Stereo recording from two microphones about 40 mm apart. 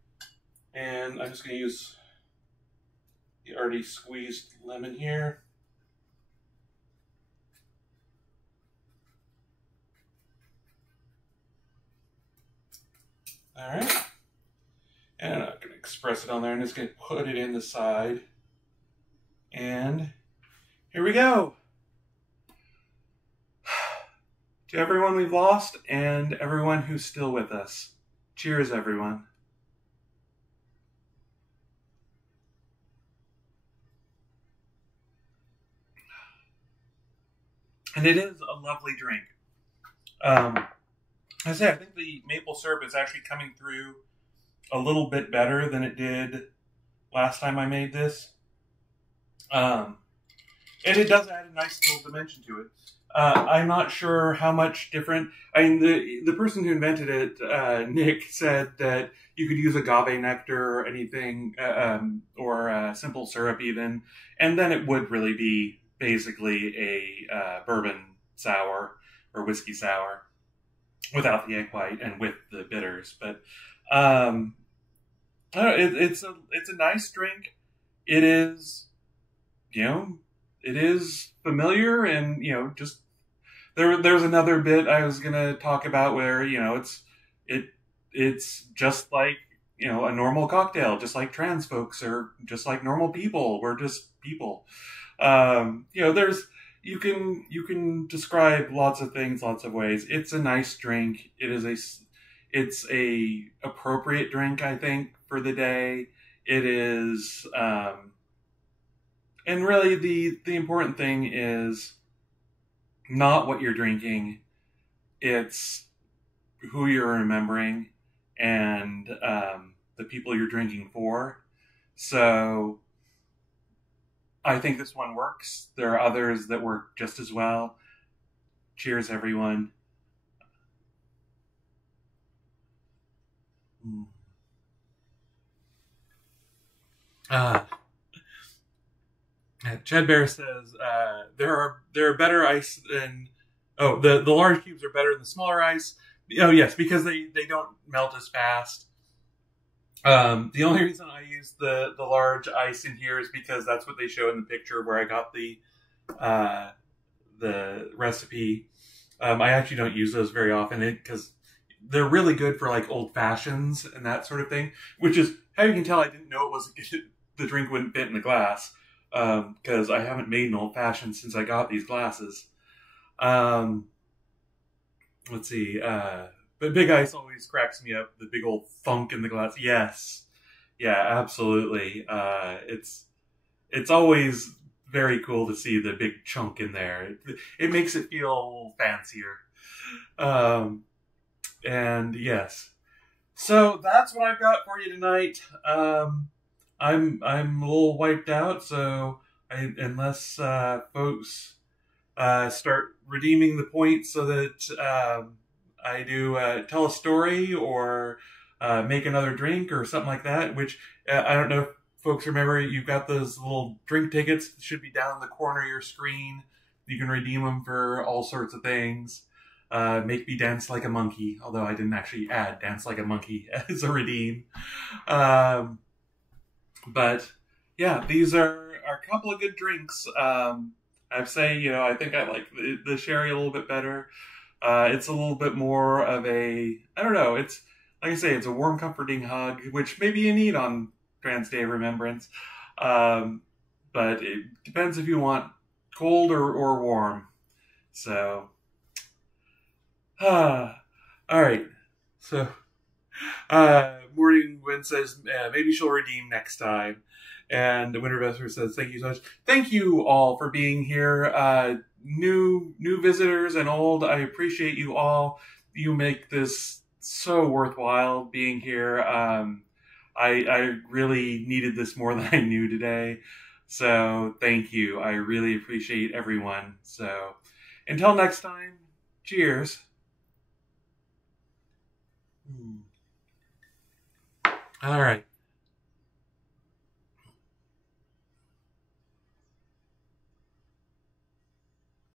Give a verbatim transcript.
And I'm just going to use the already squeezed lemon here. All right. And I'm going to express it on there. I'm just going to put it in the side. And here we go. To everyone we've lost and everyone who's still with us. Cheers, everyone. And it is a lovely drink. Um, I say, I think the maple syrup is actually coming through a little bit better than it did last time I made this. Um, and it does add a nice little dimension to it. Uh, I'm not sure how much different. I mean, the the person who invented it, uh, Nick, said that you could use agave nectar or anything, uh, um, or uh, simple syrup even, and then it would really be basically a uh, bourbon sour or whiskey sour without the egg white and with the bitters. But um, I don't know, it, it's a it's a nice drink. It is, you know. It is familiar, and, you know, just there. There's another bit I was gonna talk about where, you know, it's it it's just like, you know, a normal cocktail, just like trans folks or just like normal people. We're just people. Um, you know, there's you can you can describe lots of things, lots of ways. It's a nice drink. It is a it's a appropriate drink, I think, for the day. It is. Um, And really, the, the important thing is not what you're drinking. It's who you're remembering and um, the people you're drinking for. So I think this one works. There are others that work just as well. Cheers, everyone. Mm. Ah. Chad Bear says uh, there are there are better ice than oh the, the large cubes are better than the smaller ice. Oh yes, because they, they don't melt as fast. Um, the only reason I use the the large ice in here is because that's what they show in the picture where I got the uh, the recipe. Um, I actually don't use those very often because they're really good for like old fashions and that sort of thing. Which is how you can tell I didn't know it was the drink wouldn't fit in the glass. Because um, I haven't made an old fashioned since I got these glasses. Um, let's see. Uh, but Big Ice always cracks me up. The big old thunk in the glass. Yes. Yeah, absolutely. Uh, it's it's always very cool to see the big chunk in there. It, it makes it feel fancier. Um, and yes. So that's what I've got for you tonight. Um... I'm I'm a little wiped out, so I, unless uh, folks uh, start redeeming the points so that um, I do uh, tell a story or uh, make another drink or something like that, which uh, I don't know if folks remember, you've got those little drink tickets that should be down in the corner of your screen. You can redeem them for all sorts of things. Uh, make me dance like a monkey, although I didn't actually add dance like a monkey as a redeem. Um, But yeah, these are, are a couple of good drinks. Um, I'd say, you know, I think I like the, the sherry a little bit better. Uh, it's a little bit more of a, I don't know, it's, like I say, it's a warm, comforting hug, which maybe you need on Trans Day of Remembrance. Um, but it depends if you want cold or, or warm. So, ah, all right. So, uh, Morning Wind says, uh, maybe she'll redeem next time. And Winter Vesper says, thank you so much. Thank you all for being here. Uh, new, new visitors and old, I appreciate you all. You make this so worthwhile being here. Um, I, I really needed this more than I knew today. So thank you. I really appreciate everyone. So until next time, cheers. Hmm. All right.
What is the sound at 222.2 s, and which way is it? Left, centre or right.
Speech, centre.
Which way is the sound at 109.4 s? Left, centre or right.
Centre.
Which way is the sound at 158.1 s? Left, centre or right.
Centre.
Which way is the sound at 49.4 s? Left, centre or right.
Centre.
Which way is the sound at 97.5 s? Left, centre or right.
Centre.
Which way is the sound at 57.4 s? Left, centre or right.
Centre.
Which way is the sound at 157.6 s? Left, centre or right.
Centre.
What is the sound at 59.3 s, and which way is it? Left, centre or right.
Speech, centre.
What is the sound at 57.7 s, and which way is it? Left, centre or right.
Speech, centre.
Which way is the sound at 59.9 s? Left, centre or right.
Left.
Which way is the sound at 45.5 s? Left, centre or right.
Centre.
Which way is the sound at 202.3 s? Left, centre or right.
Centre.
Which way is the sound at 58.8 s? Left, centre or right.
Centre.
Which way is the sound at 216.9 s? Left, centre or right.
Centre.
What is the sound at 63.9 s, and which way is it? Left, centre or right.
Speech, centre.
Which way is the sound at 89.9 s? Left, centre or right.
Centre.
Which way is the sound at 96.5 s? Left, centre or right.
Centre.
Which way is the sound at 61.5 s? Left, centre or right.
Centre.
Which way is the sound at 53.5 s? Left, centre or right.
Centre.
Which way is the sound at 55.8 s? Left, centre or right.
Centre.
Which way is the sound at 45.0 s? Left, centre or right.
Centre.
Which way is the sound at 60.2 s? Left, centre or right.
Centre.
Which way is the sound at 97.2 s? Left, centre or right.
Centre.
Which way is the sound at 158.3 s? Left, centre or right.
Centre.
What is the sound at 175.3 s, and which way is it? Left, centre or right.
Speech, centre.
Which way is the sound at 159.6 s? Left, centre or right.
Centre.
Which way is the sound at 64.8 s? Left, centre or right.
Centre.